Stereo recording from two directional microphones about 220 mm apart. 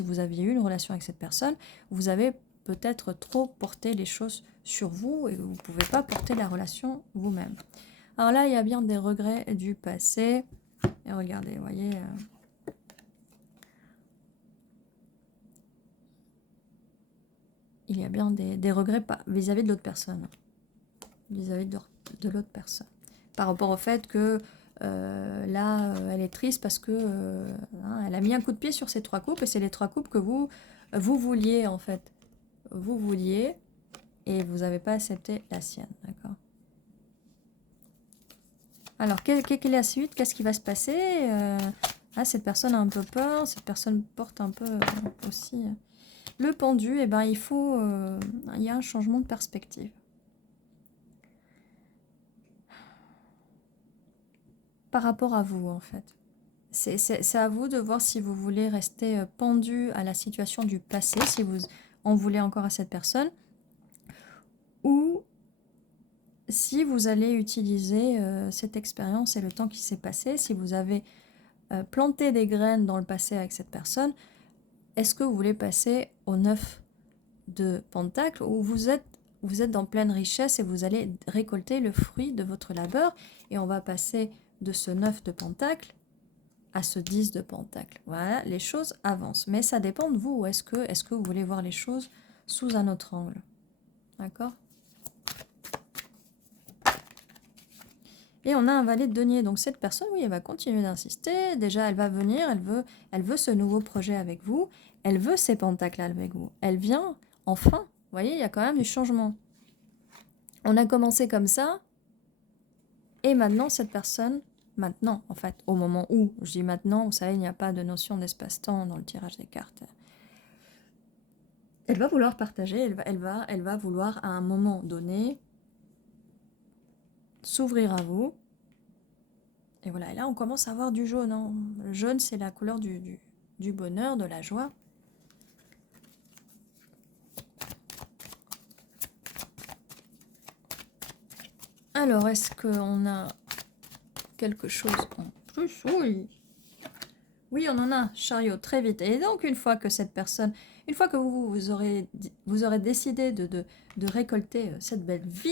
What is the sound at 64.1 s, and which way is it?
Whispering, 50° left (ahead or behind).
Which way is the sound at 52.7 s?
50° left (ahead or behind).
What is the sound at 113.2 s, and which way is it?
A woman's voice, 55° left (ahead or behind).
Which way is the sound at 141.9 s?
55° left (ahead or behind).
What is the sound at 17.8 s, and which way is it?
Speech, 55° left (ahead or behind).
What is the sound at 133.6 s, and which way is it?
Speech, 55° left (ahead or behind).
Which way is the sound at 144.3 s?
50° left (ahead or behind).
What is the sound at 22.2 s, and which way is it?
A woman's voice, 55° left (ahead or behind).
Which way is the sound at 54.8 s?
50° left (ahead or behind).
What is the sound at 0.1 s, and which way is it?
Speech, 50° left (ahead or behind).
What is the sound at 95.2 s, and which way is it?
Shuffling cards, 25° left (ahead or behind).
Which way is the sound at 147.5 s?
50° left (ahead or behind).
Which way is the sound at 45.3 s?
50° left (ahead or behind).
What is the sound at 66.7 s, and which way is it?
Speech, 50° left (ahead or behind).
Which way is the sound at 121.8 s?
45° left (ahead or behind).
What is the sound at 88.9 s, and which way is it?
Speech, 55° left (ahead or behind).